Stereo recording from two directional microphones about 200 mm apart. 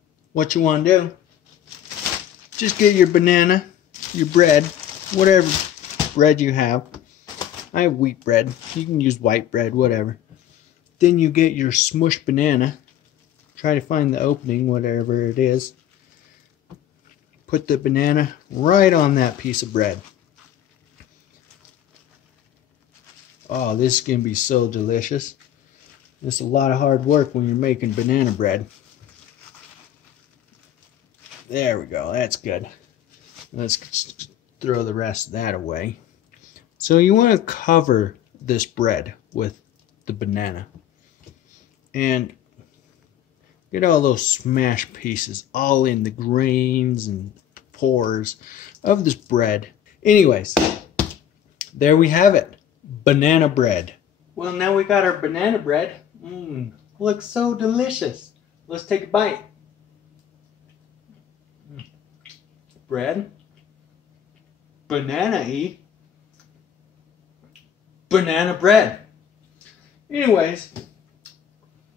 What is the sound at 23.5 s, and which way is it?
Speech, 40° left (ahead or behind).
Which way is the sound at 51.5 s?
40° left (ahead or behind).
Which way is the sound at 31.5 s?
45° left (ahead or behind).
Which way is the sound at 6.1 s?
35° left (ahead or behind).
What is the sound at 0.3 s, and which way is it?
Speech, 40° left (ahead or behind).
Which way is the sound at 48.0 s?
40° left (ahead or behind).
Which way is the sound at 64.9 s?
Centre (ahead or behind).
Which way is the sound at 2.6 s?
40° left (ahead or behind).